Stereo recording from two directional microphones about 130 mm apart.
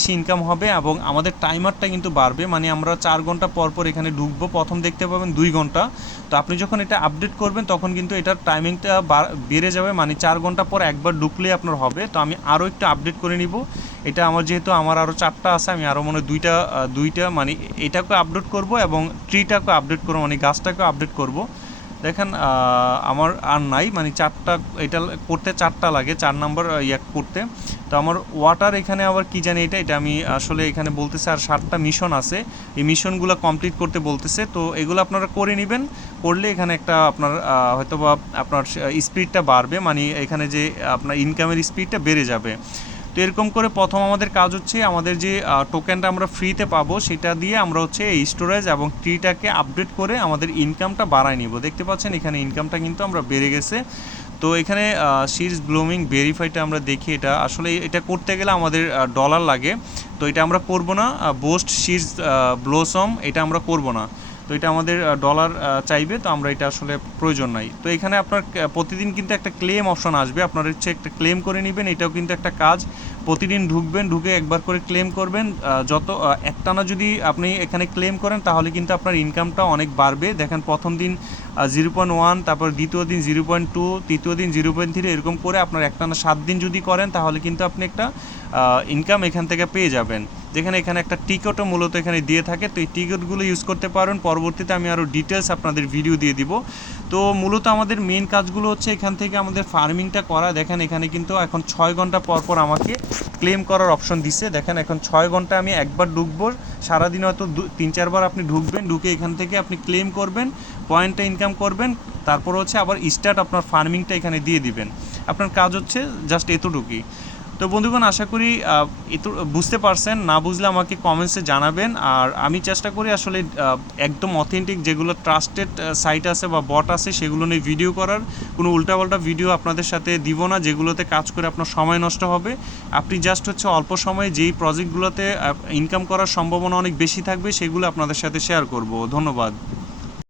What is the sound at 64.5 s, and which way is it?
Speech, 15° left (ahead or behind).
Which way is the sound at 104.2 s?
25° left (ahead or behind).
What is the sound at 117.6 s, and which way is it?
Speech, 10° left (ahead or behind).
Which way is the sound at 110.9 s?
5° left (ahead or behind).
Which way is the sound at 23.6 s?
20° left (ahead or behind).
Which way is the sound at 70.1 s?
10° left (ahead or behind).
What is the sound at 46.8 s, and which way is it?
Speech, 15° left (ahead or behind).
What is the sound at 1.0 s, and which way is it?
Speech, 30° left (ahead or behind).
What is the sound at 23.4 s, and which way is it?
Speech, 10° left (ahead or behind).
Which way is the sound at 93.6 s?
5° left (ahead or behind).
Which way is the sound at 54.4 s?
5° left (ahead or behind).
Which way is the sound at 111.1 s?
20° left (ahead or behind).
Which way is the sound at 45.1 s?
5° left (ahead or behind).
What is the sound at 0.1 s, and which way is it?
Speech, 20° left (ahead or behind).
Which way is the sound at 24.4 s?
10° left (ahead or behind).